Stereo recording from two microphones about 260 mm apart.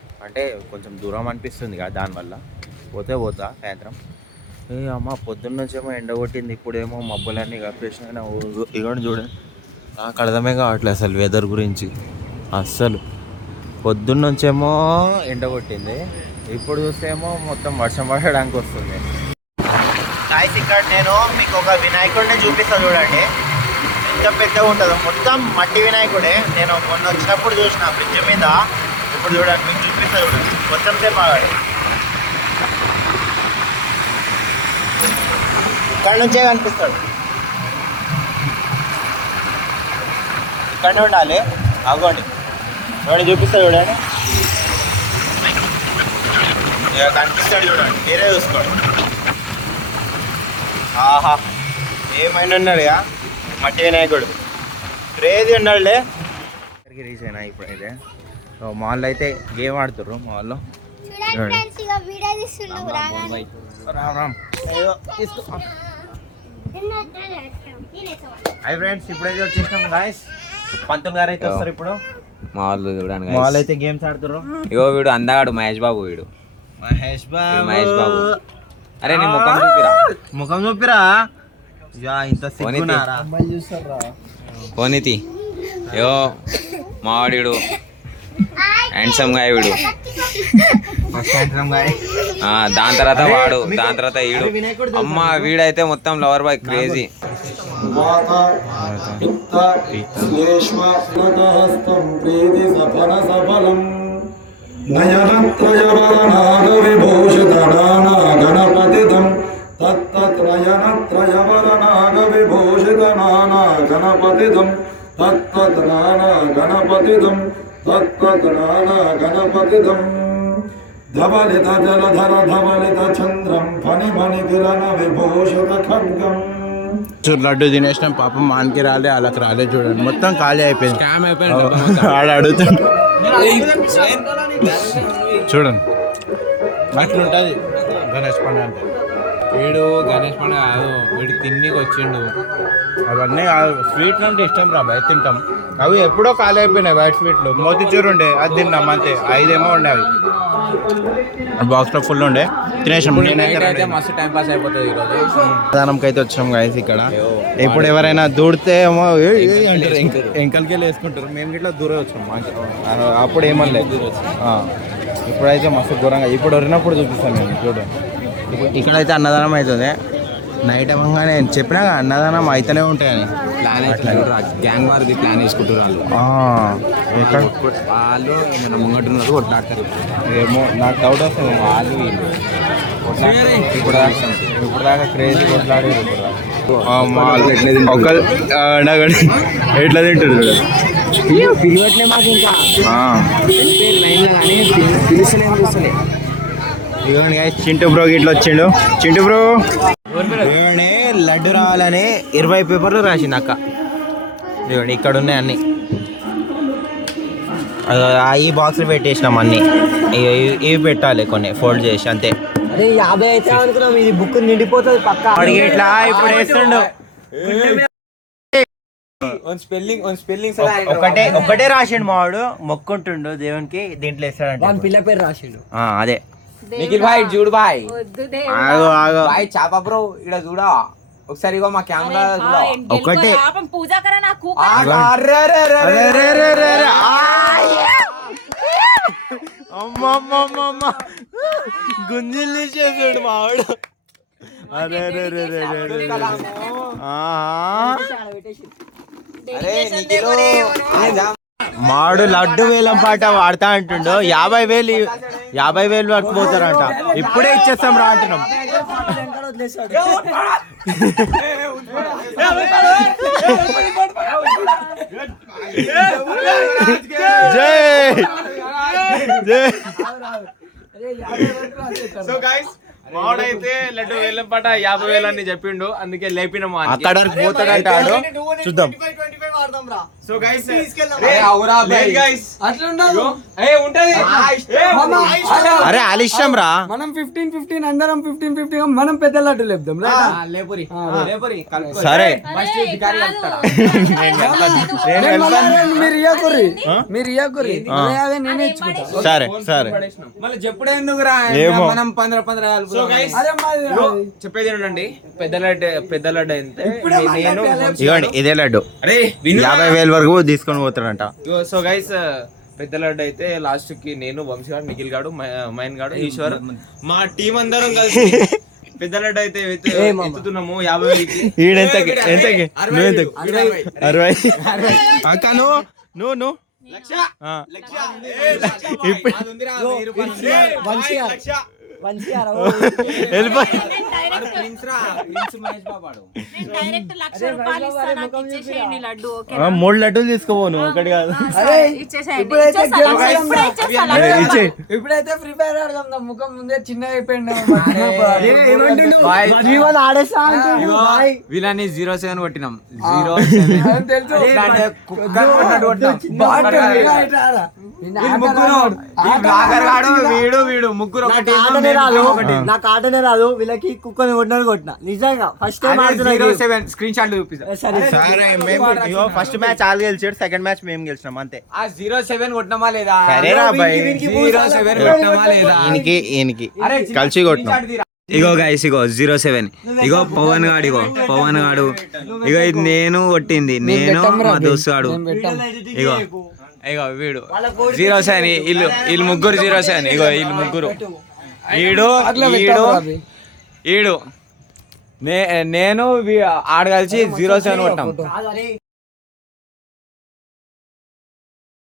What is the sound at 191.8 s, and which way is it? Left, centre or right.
Speech, centre.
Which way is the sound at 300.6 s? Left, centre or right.
Centre.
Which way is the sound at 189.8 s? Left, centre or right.
Centre.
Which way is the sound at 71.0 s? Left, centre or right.
Centre.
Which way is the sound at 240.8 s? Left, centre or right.
Centre.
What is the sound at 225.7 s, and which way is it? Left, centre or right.
Speech, centre.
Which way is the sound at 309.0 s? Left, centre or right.
Right.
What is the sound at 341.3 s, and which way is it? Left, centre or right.
A man's voice, right.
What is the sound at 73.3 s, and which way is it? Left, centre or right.
Speech, centre.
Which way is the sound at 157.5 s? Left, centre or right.
Centre.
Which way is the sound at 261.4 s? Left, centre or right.
Centre.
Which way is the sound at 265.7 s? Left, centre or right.
Centre.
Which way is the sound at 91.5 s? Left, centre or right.
Centre.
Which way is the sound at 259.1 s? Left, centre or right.
Centre.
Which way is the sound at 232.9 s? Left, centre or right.
Centre.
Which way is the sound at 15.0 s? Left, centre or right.
Right.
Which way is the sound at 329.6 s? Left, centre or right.
Centre.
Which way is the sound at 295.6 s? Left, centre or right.
Centre.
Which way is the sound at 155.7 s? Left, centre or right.
Centre.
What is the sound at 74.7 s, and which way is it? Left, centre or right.
Speech, centre.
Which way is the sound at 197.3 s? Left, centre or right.
Centre.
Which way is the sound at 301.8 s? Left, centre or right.
Centre.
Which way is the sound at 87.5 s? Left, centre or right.
Right.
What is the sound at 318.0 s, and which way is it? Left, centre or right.
A man's voice, centre.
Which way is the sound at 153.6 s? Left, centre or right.
Centre.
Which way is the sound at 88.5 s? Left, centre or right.
Centre.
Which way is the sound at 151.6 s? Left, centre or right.
Centre.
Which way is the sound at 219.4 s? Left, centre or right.
Centre.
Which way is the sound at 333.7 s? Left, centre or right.
Left.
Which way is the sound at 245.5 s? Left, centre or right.
Centre.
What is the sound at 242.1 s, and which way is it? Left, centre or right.
A man's voice, centre.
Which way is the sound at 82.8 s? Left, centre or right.
Centre.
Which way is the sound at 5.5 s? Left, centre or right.
Centre.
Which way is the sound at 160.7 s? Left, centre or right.
Right.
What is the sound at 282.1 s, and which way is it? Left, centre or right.
A man's voice, centre.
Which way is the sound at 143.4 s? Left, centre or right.
Centre.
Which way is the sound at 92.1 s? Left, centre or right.
Centre.